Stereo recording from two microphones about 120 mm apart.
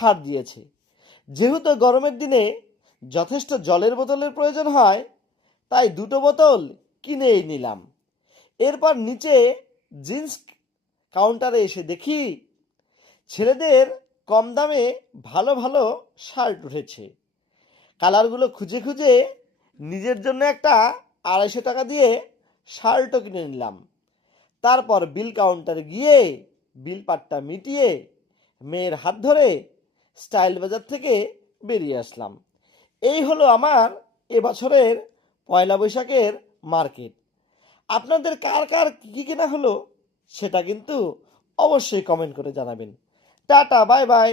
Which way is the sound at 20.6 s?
45° left (ahead or behind).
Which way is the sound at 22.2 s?
40° left (ahead or behind).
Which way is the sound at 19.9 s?
Centre (ahead or behind).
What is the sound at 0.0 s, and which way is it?
Speech, 40° left (ahead or behind).